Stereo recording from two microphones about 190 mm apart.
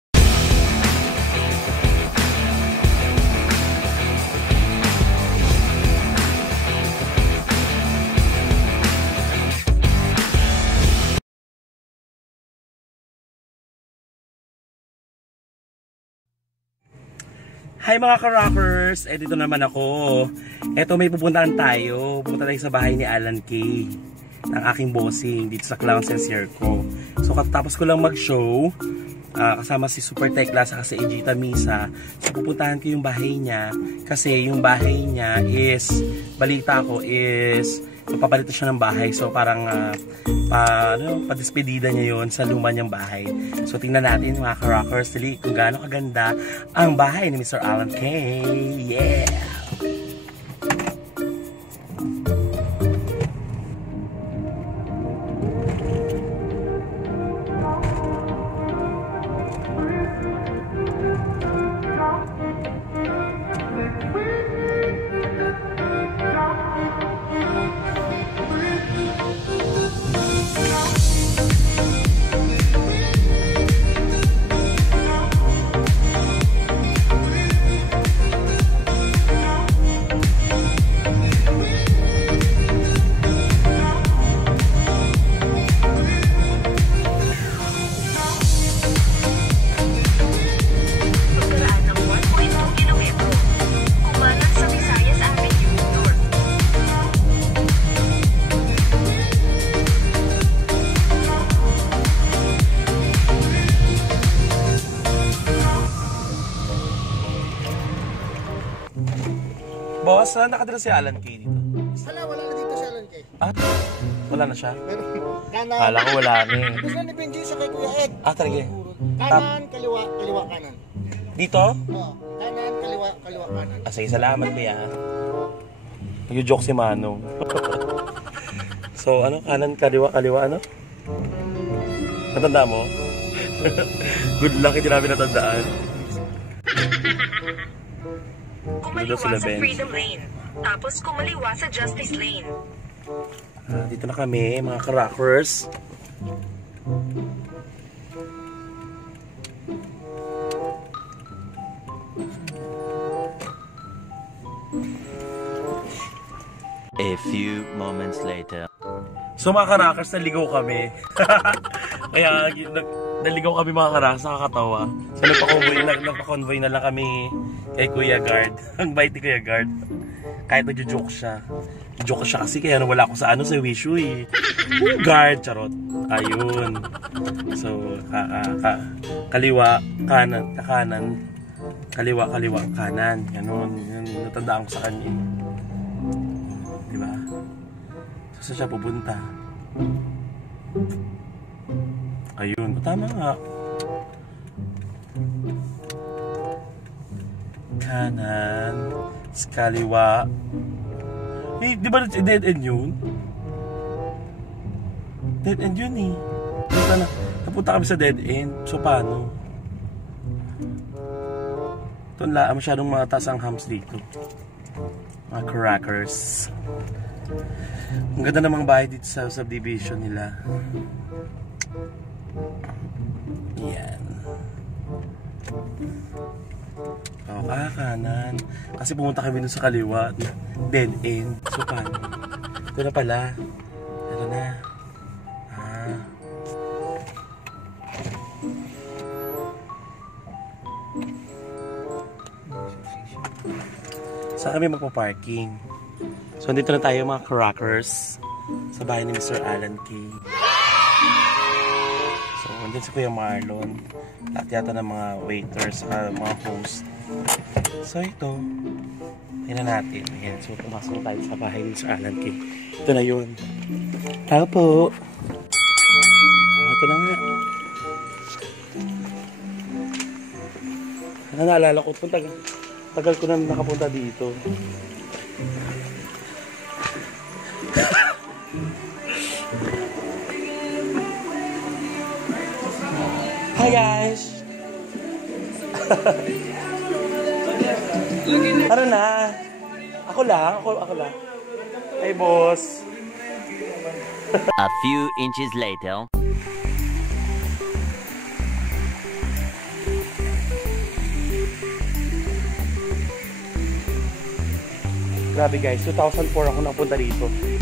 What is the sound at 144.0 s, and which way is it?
Speech, centre (ahead or behind).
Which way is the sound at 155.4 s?
Centre (ahead or behind).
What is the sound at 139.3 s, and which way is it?
A man's voice, 5° left (ahead or behind).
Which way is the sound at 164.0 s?
Centre (ahead or behind).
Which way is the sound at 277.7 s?
25° left (ahead or behind).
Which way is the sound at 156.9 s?
Centre (ahead or behind).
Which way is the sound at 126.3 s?
5° left (ahead or behind).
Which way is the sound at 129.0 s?
50° right (ahead or behind).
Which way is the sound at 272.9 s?
20° left (ahead or behind).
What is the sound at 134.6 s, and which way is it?
A man's voice, 10° left (ahead or behind).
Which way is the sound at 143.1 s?
5° left (ahead or behind).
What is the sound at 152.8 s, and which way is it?
Music, centre (ahead or behind).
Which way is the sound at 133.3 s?
60° left (ahead or behind).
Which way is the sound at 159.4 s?
15° left (ahead or behind).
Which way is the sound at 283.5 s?
25° right (ahead or behind).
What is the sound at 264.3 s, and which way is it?
Speech, 15° left (ahead or behind).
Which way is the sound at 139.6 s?
5° right (ahead or behind).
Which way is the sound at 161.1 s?
Centre (ahead or behind).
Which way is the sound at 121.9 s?
55° right (ahead or behind).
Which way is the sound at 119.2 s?
50° right (ahead or behind).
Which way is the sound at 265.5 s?
Centre (ahead or behind).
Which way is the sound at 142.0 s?
10° right (ahead or behind).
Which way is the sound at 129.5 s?
30° right (ahead or behind).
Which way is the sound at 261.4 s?
65° left (ahead or behind).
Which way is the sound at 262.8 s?
25° left (ahead or behind).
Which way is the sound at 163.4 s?
25° left (ahead or behind).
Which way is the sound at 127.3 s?
Centre (ahead or behind).